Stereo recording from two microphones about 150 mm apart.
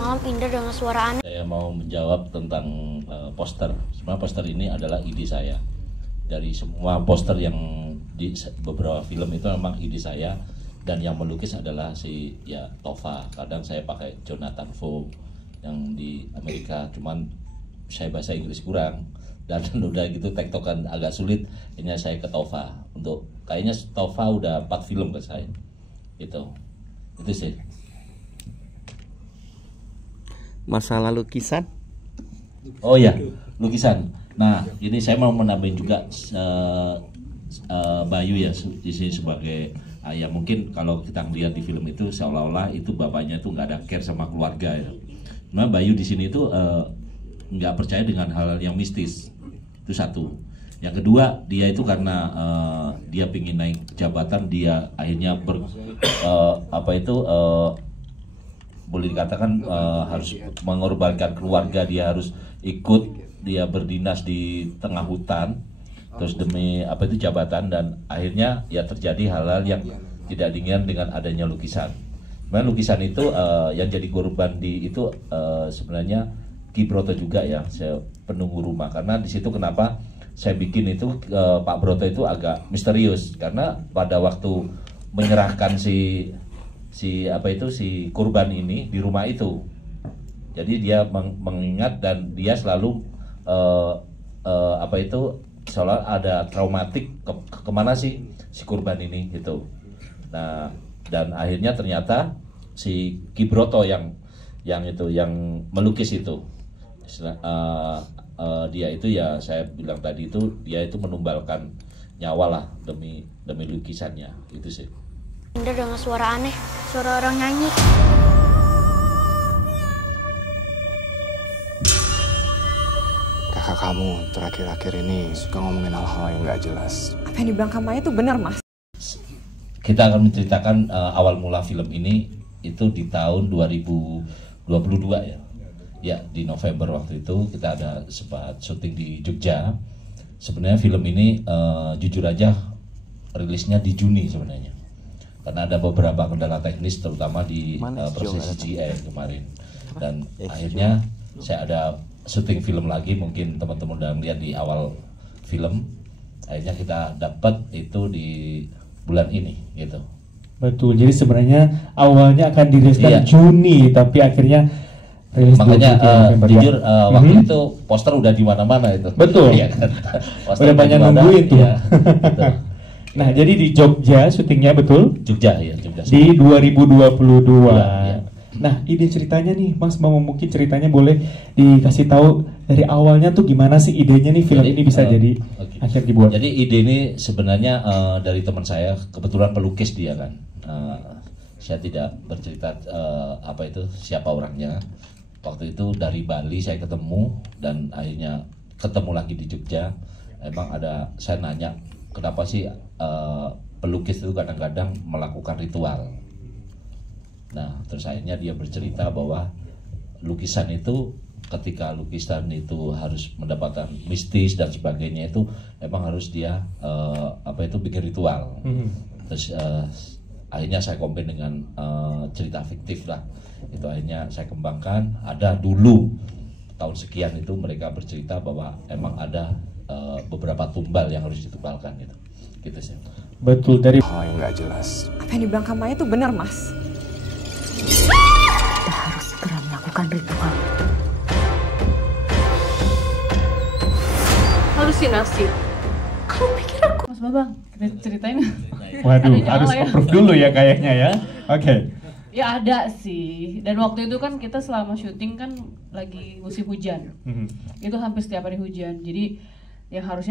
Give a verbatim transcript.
Malam indah dengan suara aneh. Saya mau menjawab tentang uh, poster. Sebenarnya poster ini adalah ide saya. Dari semua poster yang di beberapa film itu memang ide saya, dan yang melukis adalah si ya Tova. Kadang saya pakai Jonathan Fo yang di Amerika, cuman saya bahasa Inggris kurang dan udah gitu tektokan agak sulit. Ini saya ke Tova untuk kayaknya Tova udah empat film ke saya. Itu. Itu sih. Masalah lukisan? Oh ya, lukisan. Nah, ini saya mau menambahin juga uh, uh, Bayu ya di sini sebagai ayah. Mungkin kalau kita lihat di film itu seolah-olah itu bapaknya tuh nggak ada care sama keluarga ya. Nah, Bayu di sini itu nggak uh, percaya dengan hal-hal yang mistis. Itu satu. Yang kedua, dia itu karena uh, dia pingin naik jabatan, dia akhirnya ber, uh, apa itu uh, boleh dikatakan uh, harus mengorbankan keluarga, dia harus ikut, dia berdinas di tengah hutan terus demi apa itu jabatan, dan akhirnya ya terjadi hal-hal yang tidak diinginkan dengan adanya lukisan. Sebenarnya lukisan itu uh, yang jadi korban di itu uh, sebenarnya Ki Broto juga ya, saya penunggu rumah, karena di situ kenapa saya bikin itu uh, Pak Broto itu agak misterius, karena pada waktu menyerahkan si si apa itu si kurban ini di rumah itu, jadi dia meng, mengingat dan dia selalu uh, uh, apa itu seolah ada traumatik ke, ke, kemana sih si kurban ini gitu. Nah, dan akhirnya ternyata si Ki Broto yang yang itu yang melukis itu uh, uh, dia itu ya saya bilang tadi itu dia itu menumbalkan nyawa lah demi demi lukisannya itu sih. Indah dengan suara aneh, suara orang nyanyi. Kakak kamu terakhir-akhir ini suka ngomongin hal-hal yang nggak jelas. Apa yang dibilang kamu itu benar, Mas? Kita akan menceritakan uh, awal mula film ini itu di tahun dua ribu dua puluh dua ya. Ya, di November waktu itu kita ada sempat syuting di Jogja. Sebenarnya film ini uh, jujur aja rilisnya di Juni sebenarnya. Karena ada beberapa kendala teknis terutama di uh, proses C G I kemarin, dan akhirnya saya ada syuting film lagi, mungkin teman-teman udah melihat di awal film, akhirnya kita dapat itu di bulan ini gitu. Betul, jadi sebenarnya awalnya akan diriliskan iya. Juni, tapi akhirnya rilis makanya uh, jujur uh, mm-hmm. waktu itu poster udah di mana-mana itu. Betul. Iya kan? Udah banyak nungguin tuh. Iya, gitu. Nah, jadi di Jogja syutingnya betul? Jogja ya, Jogja. Di dua ribu dua puluh dua. Ya, ya. Nah, ide ceritanya nih, Mas, mau mungkin ceritanya boleh dikasih tahu dari awalnya tuh gimana sih idenya nih film jadi, ini bisa uh, jadi okay. akhir dibuat. Jadi ide ini sebenarnya uh, dari teman saya, kebetulan pelukis dia kan. Uh, saya tidak bercerita uh, apa itu siapa orangnya. Waktu itu dari Bali saya ketemu dan akhirnya ketemu lagi di Jogja. Emang ada saya nanya kenapa sih uh, pelukis itu kadang-kadang melakukan ritual. Nah, terus akhirnya dia bercerita bahwa lukisan itu ketika lukisan itu harus mendapatkan mistis dan sebagainya itu emang harus dia uh, apa itu bikin ritual. Mm-hmm. Terus uh, akhirnya saya combine dengan uh, cerita fiktif lah. Itu akhirnya saya kembangkan. Ada dulu tahun sekian itu mereka bercerita bahwa emang ada Uh, beberapa tumbal yang harus ditumbalkan gitu, gitu sih. Betul, dari hal yang nggak jelas. Apa yang dibilang Kamaya itu benar, Mas? Kita harus segera melakukan ritual. Halusinasi. Kamu pikir aku? Mas Babang, kita ceritain. Waduh, harus ya. Approve dulu ya kayaknya ya. Oke. Okay. Ya ada sih, dan waktu itu kan kita selama syuting kan lagi musim hujan. Mm-hmm. Itu hampir setiap hari hujan, jadi yang harusnya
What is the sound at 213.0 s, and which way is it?
A man's voice, 30° right (ahead or behind).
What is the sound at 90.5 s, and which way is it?
Speech, 20° right (ahead or behind).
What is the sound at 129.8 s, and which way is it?
Speech, 30° right (ahead or behind).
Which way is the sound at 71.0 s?
20° right (ahead or behind).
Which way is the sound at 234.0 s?
Centre (ahead or behind).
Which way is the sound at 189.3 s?
30° right (ahead or behind).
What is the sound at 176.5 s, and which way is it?
A man's voice, 35° right (ahead or behind).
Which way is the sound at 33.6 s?
25° left (ahead or behind).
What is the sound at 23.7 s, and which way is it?
Speech, 35° right (ahead or behind).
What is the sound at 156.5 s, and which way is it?
Speech, 35° right (ahead or behind).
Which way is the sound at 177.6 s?
30° right (ahead or behind).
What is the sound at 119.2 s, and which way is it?
Music, centre (ahead or behind).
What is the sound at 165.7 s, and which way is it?
A man's voice, 30° right (ahead or behind).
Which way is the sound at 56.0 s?
10° left (ahead or behind).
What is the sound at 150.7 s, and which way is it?
Speech, 30° right (ahead or behind).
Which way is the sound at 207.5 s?
30° right (ahead or behind).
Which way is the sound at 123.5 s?
Centre (ahead or behind).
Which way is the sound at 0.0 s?
Centre (ahead or behind).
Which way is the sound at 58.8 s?
15° left (ahead or behind).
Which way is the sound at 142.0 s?
30° right (ahead or behind).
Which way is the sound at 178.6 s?
30° right (ahead or behind).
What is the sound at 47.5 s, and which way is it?
Speech, 70° left (ahead or behind).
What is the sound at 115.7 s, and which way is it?
A woman's voice, centre (ahead or behind).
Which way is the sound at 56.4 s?
30° left (ahead or behind).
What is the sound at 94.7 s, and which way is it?
Speech, 20° right (ahead or behind).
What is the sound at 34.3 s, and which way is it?
Speech, 45° left (ahead or behind).